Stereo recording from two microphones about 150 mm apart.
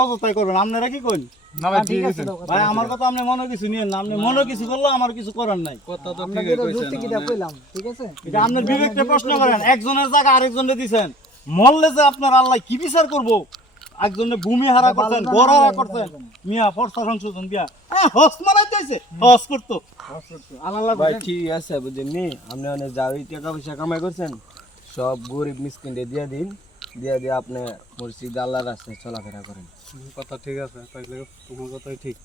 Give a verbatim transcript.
অযথাই করবেন আপনারা কি করেন না ভাই ঠিক আছে ভাই আমার কথা আপনি মনে কিছু নিয়েন না আপনি মনে কিছু করলে আমার কিছু করার নাই কথা তো ঠিক আছে কিটা কইলাম ঠিক আছে এটা আপনার বিবেককে প্রশ্ন করেন একজনের জায়গা আরেকজনে দিবেন মরলে যে আপনার আল্লাহ কি বিচার করব একজনে ভূমি হারা করতেন গড় হারা করতেন মিয়া ফরসা সংশোধন দিয়া হ্যাঁ হস মারাইতেছে হস করতে হস করতে আল্লাহ ভাই ঠিক আছে বুঝেননি আপনি অনেক যাওই টাকা পয়সা কামাই করছেন সব গরিব মিসকিনদের দিয়া দিন দিয়া দিয়ে আপনি মসজিদ আল্লাহর রাস্তায় চলাফেরা করেন কথা ঠিক আছে তাইলে তোমার কথাই ঠিক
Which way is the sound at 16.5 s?
45° left (ahead or behind).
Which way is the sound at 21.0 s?
30° left (ahead or behind).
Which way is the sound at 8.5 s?
65° left (ahead or behind).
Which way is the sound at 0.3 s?
50° left (ahead or behind).